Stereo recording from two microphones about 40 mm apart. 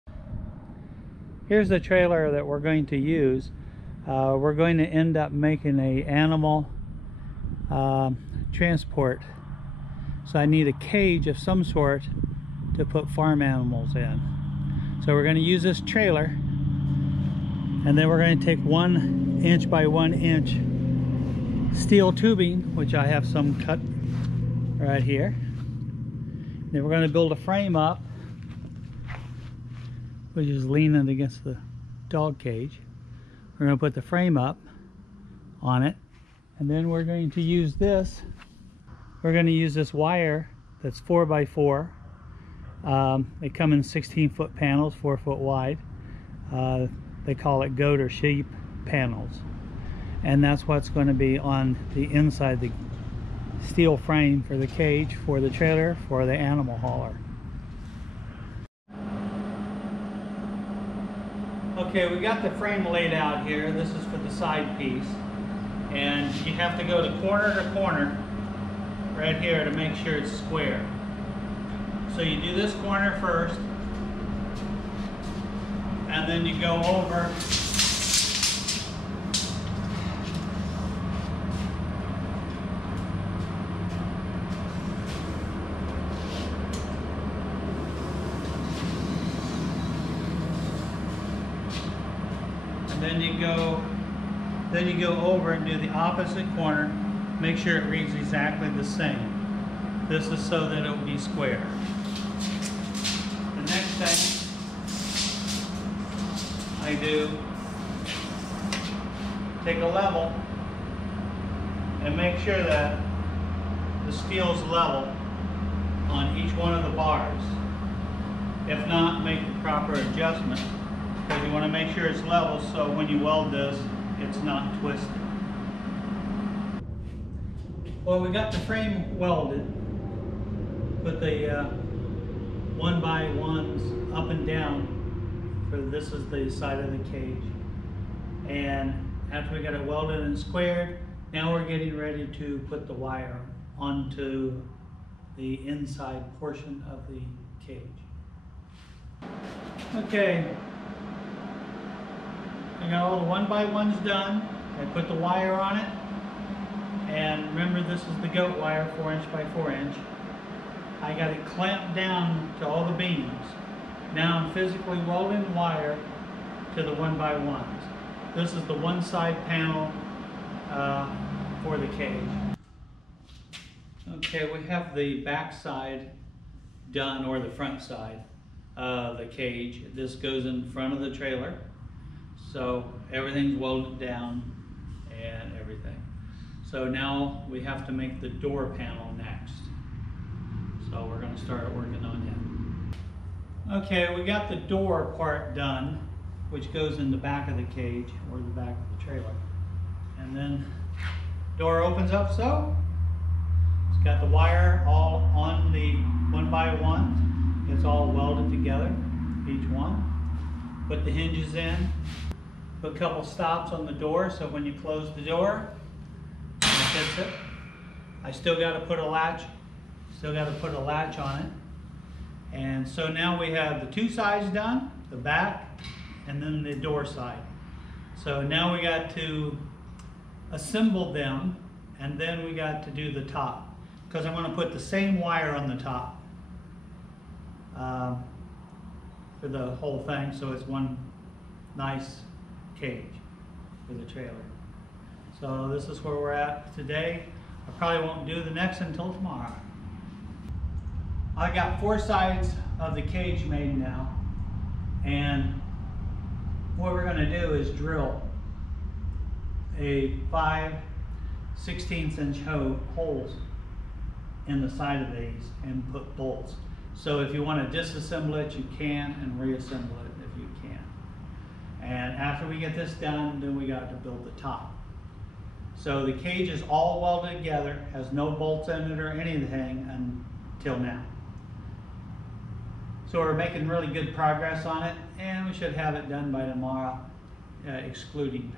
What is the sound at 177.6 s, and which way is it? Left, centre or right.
A man's voice, centre.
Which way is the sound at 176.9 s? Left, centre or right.
Centre.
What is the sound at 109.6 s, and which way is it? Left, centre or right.
Speech, right.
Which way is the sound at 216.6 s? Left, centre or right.
Centre.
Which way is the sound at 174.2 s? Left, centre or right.
Centre.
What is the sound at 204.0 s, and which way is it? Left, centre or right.
Speech, centre.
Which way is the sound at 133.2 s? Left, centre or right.
Centre.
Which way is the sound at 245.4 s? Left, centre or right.
Centre.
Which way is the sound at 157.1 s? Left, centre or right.
Centre.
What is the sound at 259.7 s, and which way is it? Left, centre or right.
A man's voice, centre.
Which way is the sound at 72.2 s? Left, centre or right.
Centre.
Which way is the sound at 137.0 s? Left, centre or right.
Centre.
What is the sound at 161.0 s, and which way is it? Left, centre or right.
A man's voice, right.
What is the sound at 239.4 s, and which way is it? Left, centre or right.
A man's voice, right.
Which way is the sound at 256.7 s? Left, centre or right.
Centre.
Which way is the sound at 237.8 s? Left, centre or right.
Centre.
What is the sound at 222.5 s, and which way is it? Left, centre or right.
A man's voice, centre.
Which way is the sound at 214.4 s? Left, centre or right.
Centre.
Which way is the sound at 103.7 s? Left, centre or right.
Right.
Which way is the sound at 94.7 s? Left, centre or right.
Centre.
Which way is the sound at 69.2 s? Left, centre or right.
Centre.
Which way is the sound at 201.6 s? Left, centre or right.
Centre.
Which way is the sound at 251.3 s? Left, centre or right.
Centre.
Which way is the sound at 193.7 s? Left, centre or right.
Centre.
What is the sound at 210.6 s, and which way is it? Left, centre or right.
A man's voice, centre.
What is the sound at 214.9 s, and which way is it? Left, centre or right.
Speech, centre.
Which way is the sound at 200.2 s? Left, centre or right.
Centre.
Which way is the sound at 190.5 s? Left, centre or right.
Centre.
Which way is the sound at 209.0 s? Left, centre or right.
Centre.